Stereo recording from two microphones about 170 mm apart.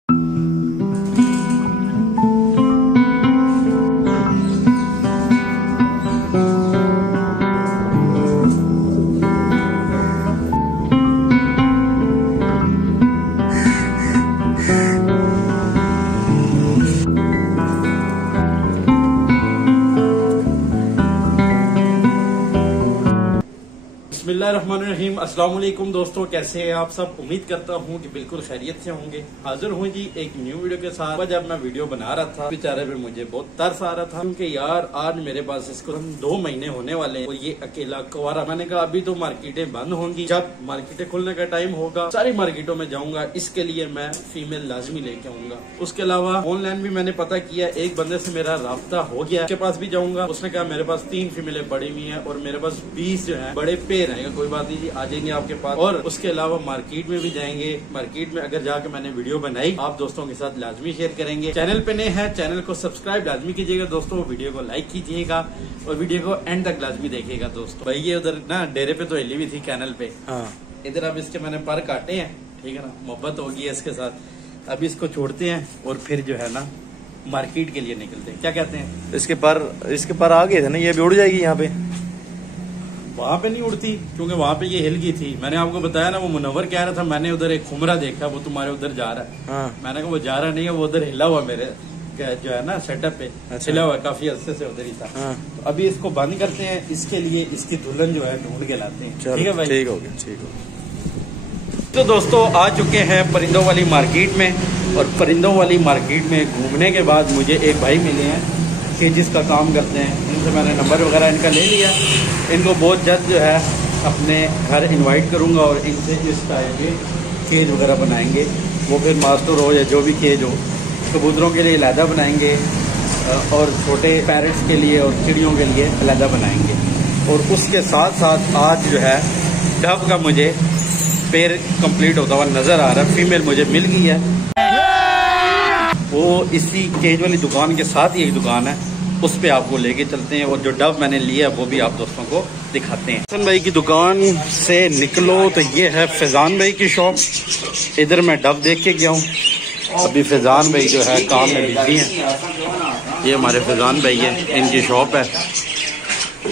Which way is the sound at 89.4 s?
5° left (ahead or behind).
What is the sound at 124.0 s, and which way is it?
Speech, 20° left (ahead or behind).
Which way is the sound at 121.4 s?
15° left (ahead or behind).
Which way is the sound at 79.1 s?
5° left (ahead or behind).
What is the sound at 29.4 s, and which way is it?
A man's voice, 5° left (ahead or behind).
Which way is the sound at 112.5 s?
15° left (ahead or behind).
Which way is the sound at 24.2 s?
10° left (ahead or behind).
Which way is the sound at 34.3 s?
Centre (ahead or behind).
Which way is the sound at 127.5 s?
15° left (ahead or behind).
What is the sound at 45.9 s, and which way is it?
A man's voice, centre (ahead or behind).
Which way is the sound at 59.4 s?
5° left (ahead or behind).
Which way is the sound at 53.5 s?
Centre (ahead or behind).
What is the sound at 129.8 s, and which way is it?
Speech, 5° left (ahead or behind).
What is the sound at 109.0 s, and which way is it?
Speech, 15° left (ahead or behind).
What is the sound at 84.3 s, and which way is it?
A man's voice, centre (ahead or behind).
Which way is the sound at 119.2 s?
15° left (ahead or behind).